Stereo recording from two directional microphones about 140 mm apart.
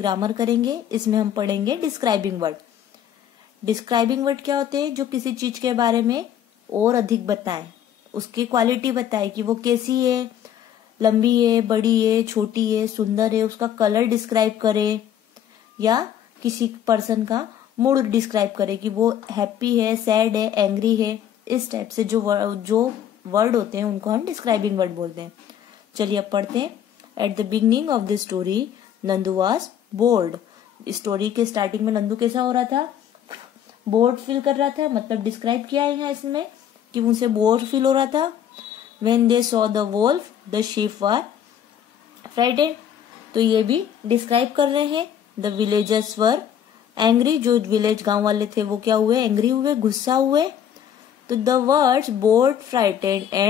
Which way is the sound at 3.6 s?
30° right (ahead or behind).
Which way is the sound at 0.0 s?
30° right (ahead or behind).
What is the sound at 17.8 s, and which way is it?
Speech, 25° right (ahead or behind).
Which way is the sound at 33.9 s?
35° right (ahead or behind).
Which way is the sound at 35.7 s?
35° right (ahead or behind).